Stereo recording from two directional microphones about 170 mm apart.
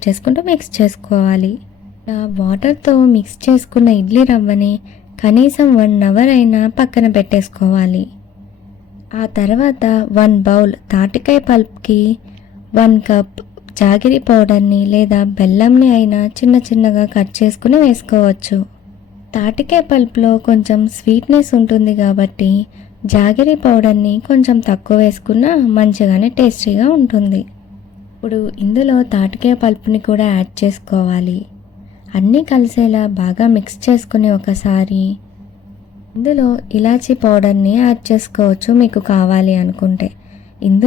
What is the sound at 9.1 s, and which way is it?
A woman's voice, 45° left (ahead or behind).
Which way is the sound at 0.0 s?
50° left (ahead or behind).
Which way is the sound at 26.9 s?
35° left (ahead or behind).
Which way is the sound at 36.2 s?
45° left (ahead or behind).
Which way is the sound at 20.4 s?
45° left (ahead or behind).